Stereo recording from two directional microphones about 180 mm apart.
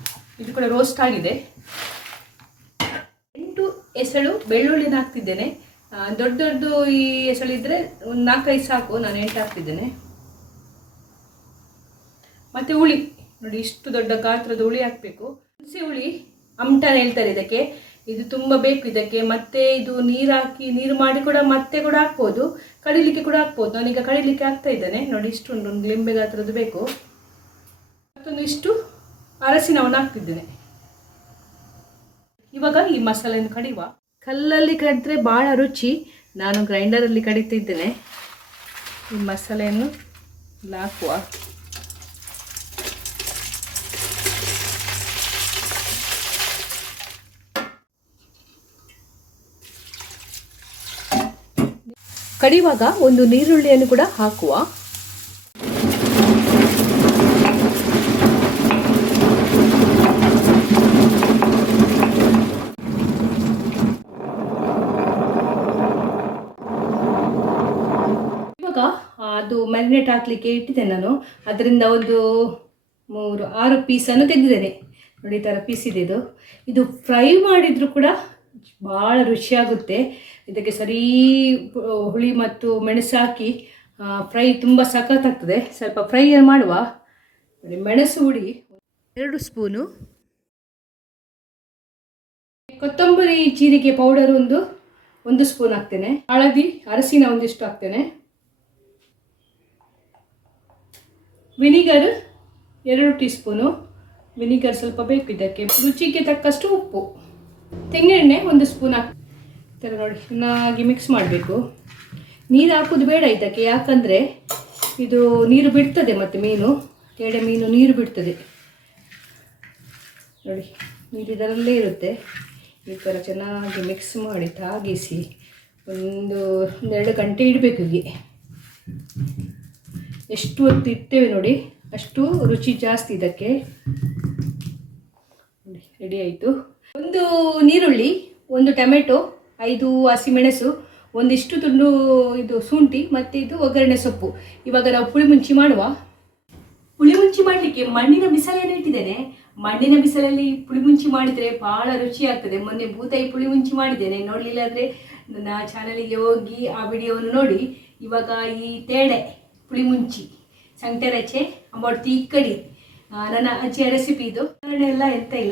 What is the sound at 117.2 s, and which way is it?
Speech, 35° right (ahead or behind).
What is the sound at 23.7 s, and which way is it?
A woman's voice, 20° right (ahead or behind).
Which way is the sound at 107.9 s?
35° right (ahead or behind).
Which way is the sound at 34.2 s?
5° right (ahead or behind).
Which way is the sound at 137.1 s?
45° right (ahead or behind).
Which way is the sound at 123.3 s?
35° right (ahead or behind).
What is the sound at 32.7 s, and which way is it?
A woman's voice, 20° right (ahead or behind).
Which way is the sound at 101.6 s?
35° right (ahead or behind).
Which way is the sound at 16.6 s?
20° right (ahead or behind).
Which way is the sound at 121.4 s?
30° right (ahead or behind).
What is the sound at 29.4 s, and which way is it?
A woman's voice, 20° right (ahead or behind).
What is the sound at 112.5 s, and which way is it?
Speech, 30° right (ahead or behind).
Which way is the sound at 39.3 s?
5° right (ahead or behind).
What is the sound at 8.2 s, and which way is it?
Speech, 25° right (ahead or behind).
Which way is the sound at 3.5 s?
25° right (ahead or behind).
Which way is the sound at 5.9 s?
25° right (ahead or behind).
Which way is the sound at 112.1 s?
30° right (ahead or behind).